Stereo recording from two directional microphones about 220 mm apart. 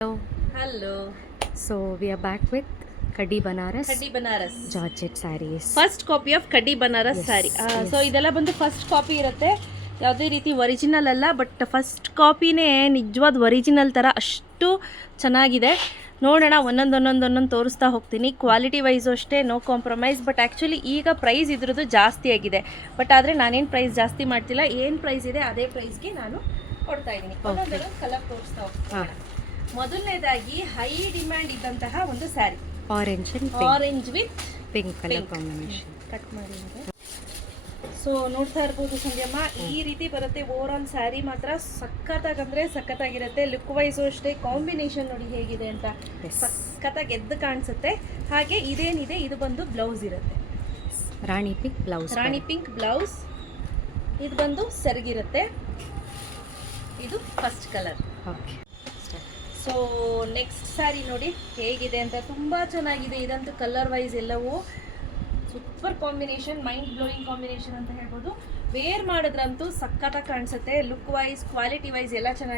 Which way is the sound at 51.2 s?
5° left (ahead or behind).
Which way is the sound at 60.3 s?
15° right (ahead or behind).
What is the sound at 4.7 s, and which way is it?
A woman's voice, 15° left (ahead or behind).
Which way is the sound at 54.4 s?
15° right (ahead or behind).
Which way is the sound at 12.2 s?
Centre (ahead or behind).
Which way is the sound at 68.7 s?
20° right (ahead or behind).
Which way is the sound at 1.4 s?
10° left (ahead or behind).